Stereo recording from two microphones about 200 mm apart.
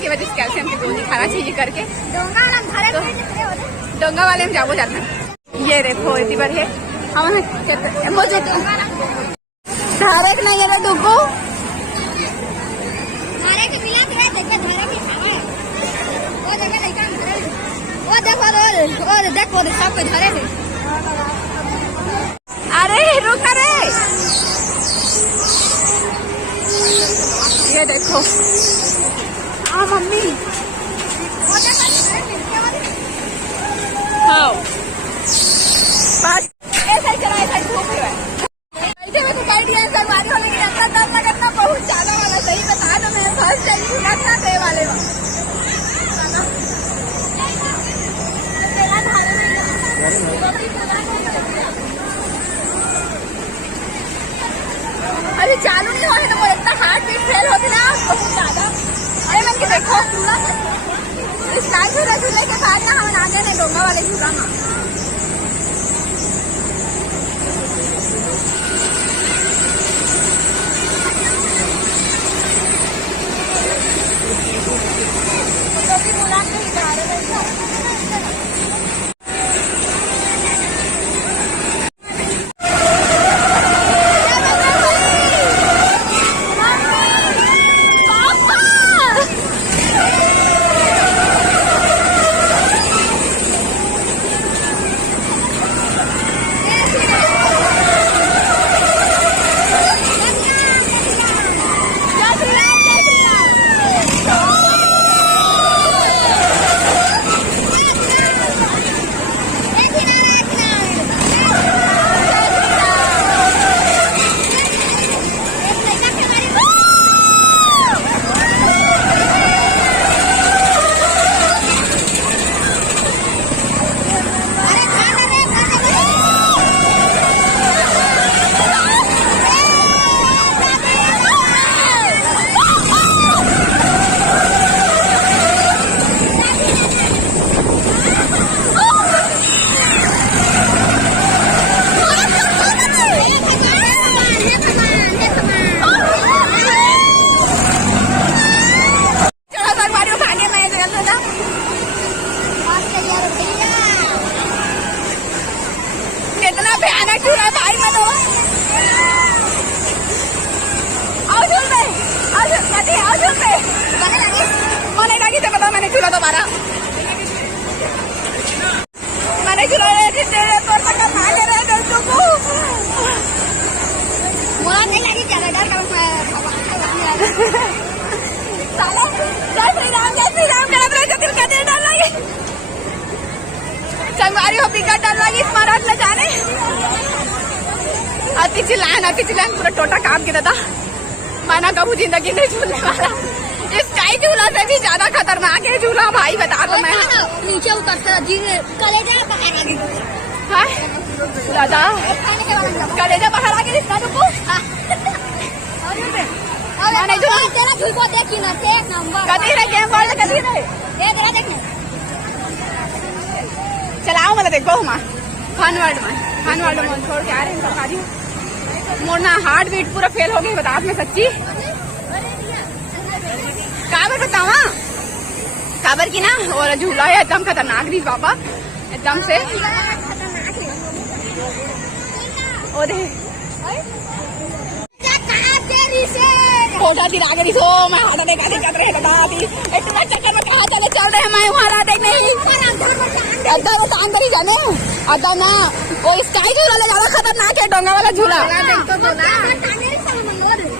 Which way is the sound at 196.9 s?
25° left (ahead or behind).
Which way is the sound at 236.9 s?
25° left (ahead or behind).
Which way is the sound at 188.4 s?
Centre (ahead or behind).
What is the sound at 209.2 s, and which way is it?
Speech, centre (ahead or behind).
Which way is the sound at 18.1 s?
45° left (ahead or behind).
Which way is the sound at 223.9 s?
Centre (ahead or behind).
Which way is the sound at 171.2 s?
15° left (ahead or behind).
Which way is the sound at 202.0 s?
25° left (ahead or behind).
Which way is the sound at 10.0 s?
15° left (ahead or behind).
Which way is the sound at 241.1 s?
10° left (ahead or behind).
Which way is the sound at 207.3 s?
20° left (ahead or behind).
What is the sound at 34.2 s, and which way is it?
Boat, 25° left (ahead or behind).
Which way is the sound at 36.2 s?
10° left (ahead or behind).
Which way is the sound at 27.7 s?
20° left (ahead or behind).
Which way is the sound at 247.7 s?
10° right (ahead or behind).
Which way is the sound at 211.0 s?
25° left (ahead or behind).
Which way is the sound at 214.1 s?
Centre (ahead or behind).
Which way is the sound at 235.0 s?
50° left (ahead or behind).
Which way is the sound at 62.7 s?
20° left (ahead or behind).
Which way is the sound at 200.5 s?
Centre (ahead or behind).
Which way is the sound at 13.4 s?
40° left (ahead or behind).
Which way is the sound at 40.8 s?
10° left (ahead or behind).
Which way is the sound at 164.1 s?
15° left (ahead or behind).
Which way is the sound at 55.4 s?
10° left (ahead or behind).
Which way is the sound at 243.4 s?
15° left (ahead or behind).